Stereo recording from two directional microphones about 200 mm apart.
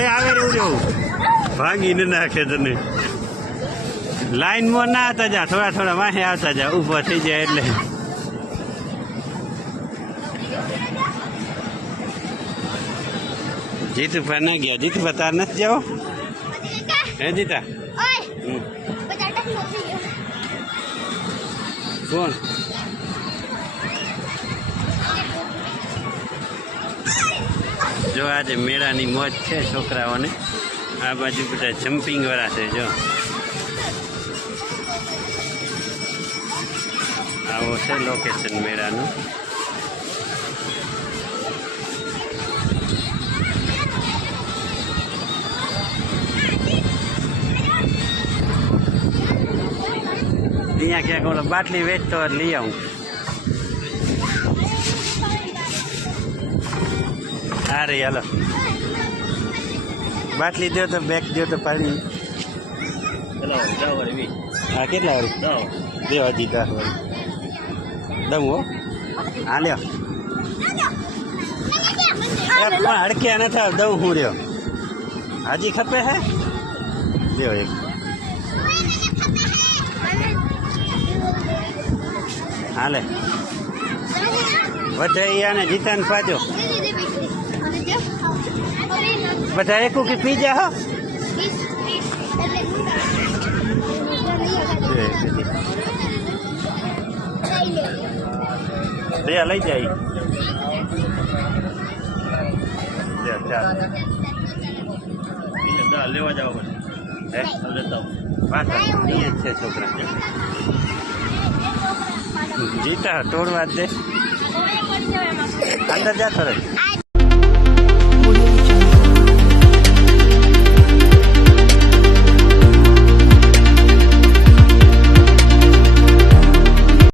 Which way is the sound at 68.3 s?
25° left (ahead or behind).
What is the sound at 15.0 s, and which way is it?
Speech, 5° right (ahead or behind).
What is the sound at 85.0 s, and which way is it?
Speech, 10° left (ahead or behind).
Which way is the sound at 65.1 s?
45° left (ahead or behind).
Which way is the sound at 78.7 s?
55° right (ahead or behind).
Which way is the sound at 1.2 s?
Centre (ahead or behind).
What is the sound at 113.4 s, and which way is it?
Speech, 15° right (ahead or behind).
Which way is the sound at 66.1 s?
25° left (ahead or behind).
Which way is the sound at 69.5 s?
15° left (ahead or behind).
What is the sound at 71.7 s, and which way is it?
Children playing, 25° left (ahead or behind).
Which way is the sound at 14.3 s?
30° right (ahead or behind).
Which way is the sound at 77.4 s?
20° left (ahead or behind).